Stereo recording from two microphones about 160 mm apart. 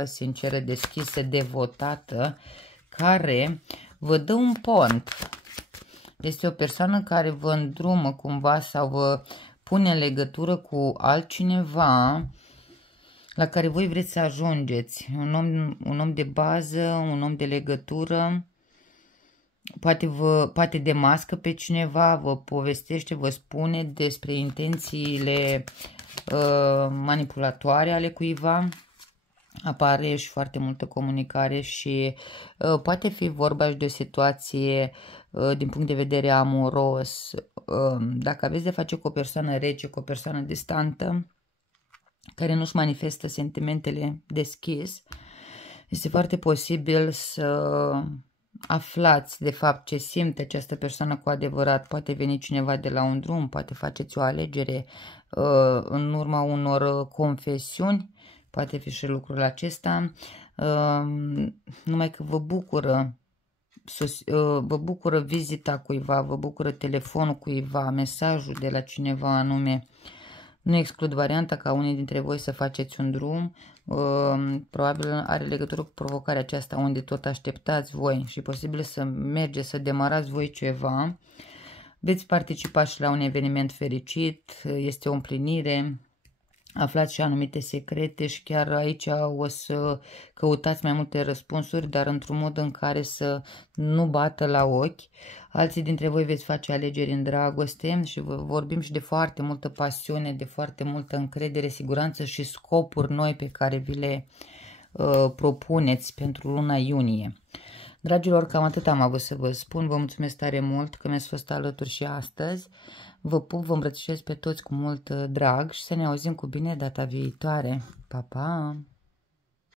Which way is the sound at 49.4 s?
25° left (ahead or behind).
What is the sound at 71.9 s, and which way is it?
Speech, 35° left (ahead or behind).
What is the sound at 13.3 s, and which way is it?
Speech, 35° left (ahead or behind).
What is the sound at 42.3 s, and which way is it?
Speech, 35° left (ahead or behind).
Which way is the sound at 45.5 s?
40° left (ahead or behind).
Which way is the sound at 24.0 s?
30° left (ahead or behind).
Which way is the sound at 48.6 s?
40° left (ahead or behind).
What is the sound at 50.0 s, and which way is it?
Speech, 40° left (ahead or behind).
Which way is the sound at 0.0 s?
25° left (ahead or behind).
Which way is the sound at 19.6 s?
50° left (ahead or behind).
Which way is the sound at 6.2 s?
35° left (ahead or behind).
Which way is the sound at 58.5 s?
40° left (ahead or behind).